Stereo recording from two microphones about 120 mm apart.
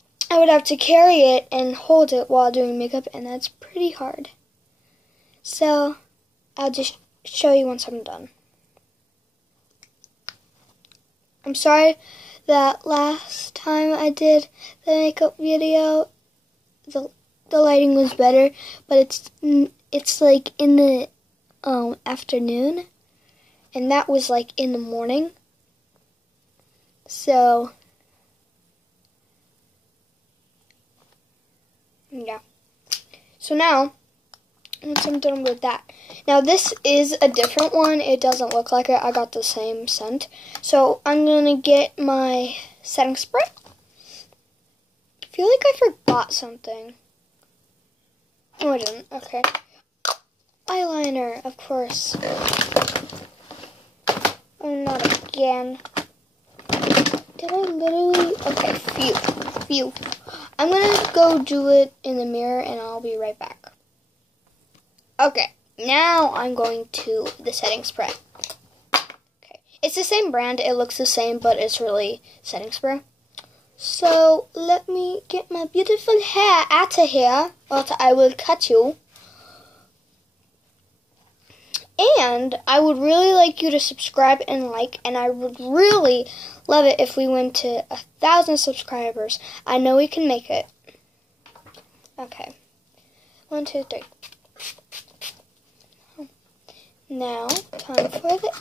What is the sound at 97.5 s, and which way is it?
Speech, 30° left (ahead or behind).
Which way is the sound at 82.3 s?
15° left (ahead or behind).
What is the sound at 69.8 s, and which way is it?
A child's voice, centre (ahead or behind).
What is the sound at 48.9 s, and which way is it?
Speech, centre (ahead or behind).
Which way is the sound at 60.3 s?
Centre (ahead or behind).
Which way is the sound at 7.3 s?
Centre (ahead or behind).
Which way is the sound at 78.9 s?
5° right (ahead or behind).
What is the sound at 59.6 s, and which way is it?
A child's voice, centre (ahead or behind).